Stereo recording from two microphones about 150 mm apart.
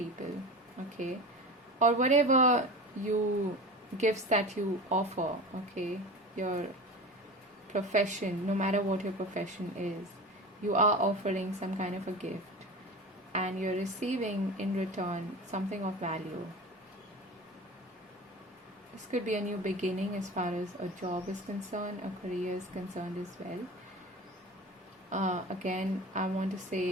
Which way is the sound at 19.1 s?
55° right (ahead or behind).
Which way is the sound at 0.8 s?
55° right (ahead or behind).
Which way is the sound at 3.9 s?
50° right (ahead or behind).